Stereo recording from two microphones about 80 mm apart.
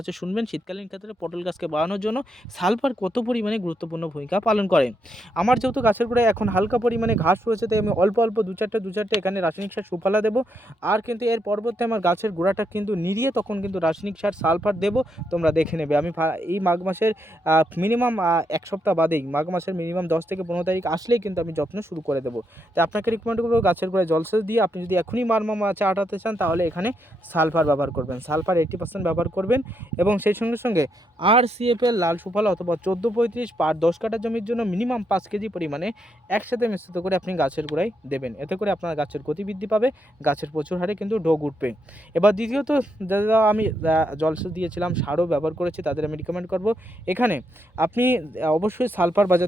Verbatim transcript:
হচ্ছে শুনবেন শীতকালীন ক্ষেত্রে পটল গাছকে বাড়ানোর জন্য সালফার কত পরিমাণে গুরুত্বপূর্ণ ভূমিকা পালন করে। আমার যেহেতু গাছের গোড়ায় এখন হালকা পরিমাণে ঘাস রয়েছে, তাই আমি অল্প অল্প দু চারটে দু চারটে এখানে রাসায়নিক সার সুফলা দেবো। আর কিন্তু এর পরবর্তী আমার গাছের গোড়াটা কিন্তু নিড়িয়ে তখন কিন্তু রাসায়নিক সার সালফার দেবো, তোমরা দেখে নেবে। আমি এই মাঘ মাসের মিনিমাম এক সপ্তাহ বাদেই, মাঘ মাসের মিনিমাম দশ থেকে পনেরো তারিখ আসলেই কিন্তু আমি যত্ন শুরু করে দেবো। তাই আপনাকে রিকমেন্ড করবো গাছের গোড়ায় জলসেচ দিয়ে আপনি যদি এখনই মারমা মাছ আটাতে চান তাহলে এখানে সালফার ব্যবহার করবেন, সালফার এইটি পার্সেন্ট ব্যবহার করবেন। এবং সেই সঙ্গে সঙ্গে আর সিএফএল লাল সুফলা অথবা চোদ্দো পঁয়ত্রিশ পার দশ কাঠা জমির জন্য মিনিমাম পাঁচ কেজি পরিমাণে একসাথে মিশ্রিত করে আপনি গাছের গোড়ায় দেবেন। এতে করে আপনার গাছের গতি বৃদ্ধি পাবে, গাছের প্রচুর হারে কিন্তু ডোগ উঠবে। এবার দ্বিতীয়ত যারা আমি জলসেচ দিয়েছিলাম সারও ব্যবহার করেছি তাদের আমি রিকমেন্ড করব এখানে আপনি অবশ্যই সালফার বাজার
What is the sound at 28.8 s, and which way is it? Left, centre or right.
Speech, right.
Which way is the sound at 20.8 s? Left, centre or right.
Right.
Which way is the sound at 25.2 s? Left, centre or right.
Centre.